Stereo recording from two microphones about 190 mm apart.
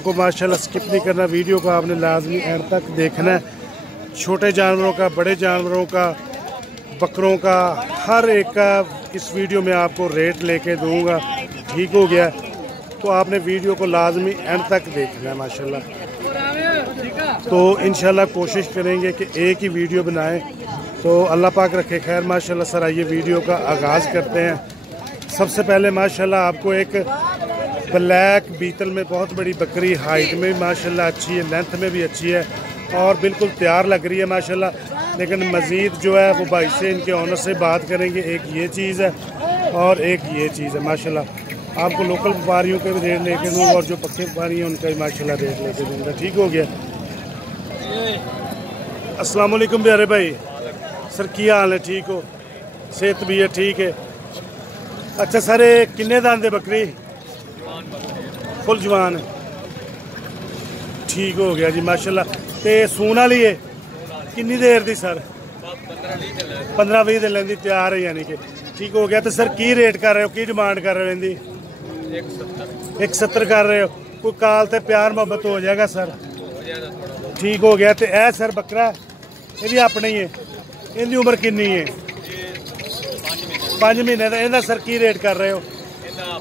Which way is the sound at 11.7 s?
5° right (ahead or behind).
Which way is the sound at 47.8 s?
30° right (ahead or behind).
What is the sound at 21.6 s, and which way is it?
Speech, centre (ahead or behind).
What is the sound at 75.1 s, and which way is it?
Speech, 15° right (ahead or behind).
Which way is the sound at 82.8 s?
50° right (ahead or behind).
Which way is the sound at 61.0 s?
Centre (ahead or behind).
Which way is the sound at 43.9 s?
55° right (ahead or behind).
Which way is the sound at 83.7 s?
10° right (ahead or behind).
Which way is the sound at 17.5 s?
5° right (ahead or behind).